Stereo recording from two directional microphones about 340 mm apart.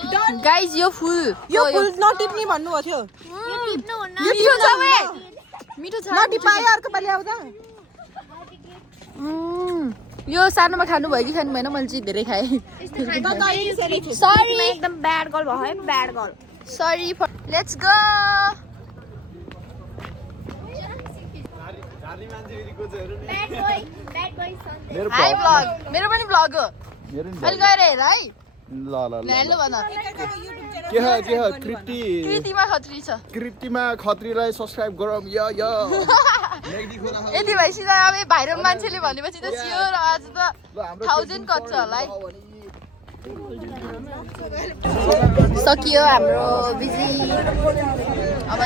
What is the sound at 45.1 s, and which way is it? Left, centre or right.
Speech, centre.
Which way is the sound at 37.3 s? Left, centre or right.
Centre.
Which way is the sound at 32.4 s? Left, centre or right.
Centre.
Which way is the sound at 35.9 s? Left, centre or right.
Centre.